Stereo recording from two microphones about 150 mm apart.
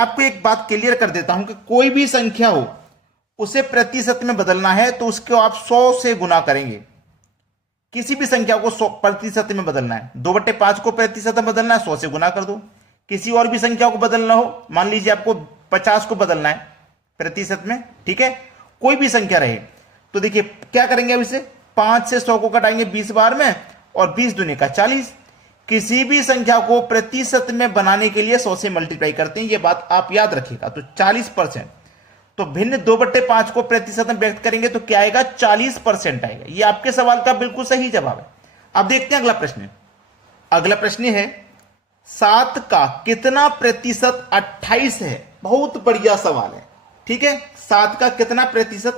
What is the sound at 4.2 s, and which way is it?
Speech, 20° left (ahead or behind).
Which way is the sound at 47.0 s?
20° left (ahead or behind).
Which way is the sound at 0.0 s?
15° left (ahead or behind).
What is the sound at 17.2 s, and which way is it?
A man's voice, 20° left (ahead or behind).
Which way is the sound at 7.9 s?
25° left (ahead or behind).